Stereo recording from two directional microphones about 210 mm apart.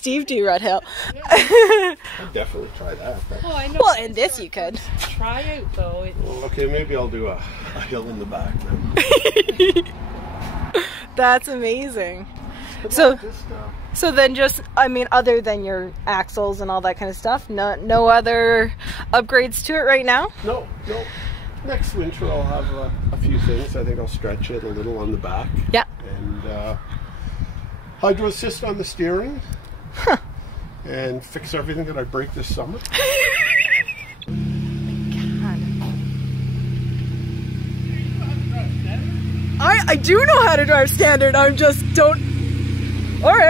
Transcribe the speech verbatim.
Steve do Red Hill. Yeah. I'd definitely try that. Oh, I know. Well, in this you could. Try out though. It's... Well, okay, maybe I'll do a, a hill in the back then. That's amazing. But so, just, uh, so then just, I mean, other than your axles and all that kind of stuff, no, no other upgrades to it right now? No, no. Next winter I'll have a, a few things. I think I'll stretch it a little on the back. Yeah. And uh, hydro assist on the steering. Huh. And fix everything that I break this summer. I, I do know how to drive standard. I'm just don't. All right.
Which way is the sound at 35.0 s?
5° left (ahead or behind).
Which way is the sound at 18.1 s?
5° left (ahead or behind).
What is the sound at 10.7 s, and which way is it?
Speech, 5° right (ahead or behind).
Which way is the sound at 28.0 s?
15° left (ahead or behind).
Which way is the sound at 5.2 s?
40° right (ahead or behind).